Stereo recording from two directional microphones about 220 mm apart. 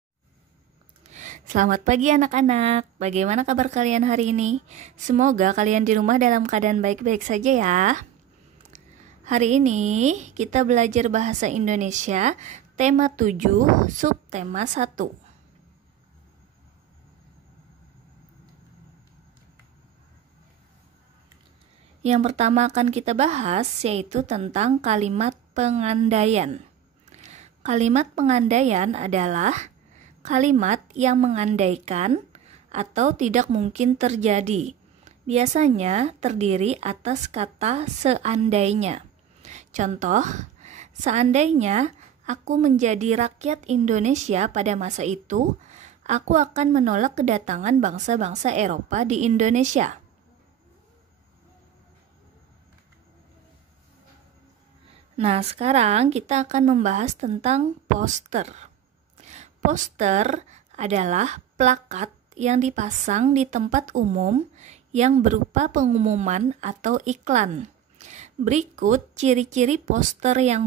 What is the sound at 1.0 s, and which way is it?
A woman's voice, 35° right (ahead or behind).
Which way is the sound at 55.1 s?
30° right (ahead or behind).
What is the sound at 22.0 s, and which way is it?
A woman's voice, 30° right (ahead or behind).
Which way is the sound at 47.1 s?
35° right (ahead or behind).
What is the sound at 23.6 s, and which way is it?
A woman's voice, 30° right (ahead or behind).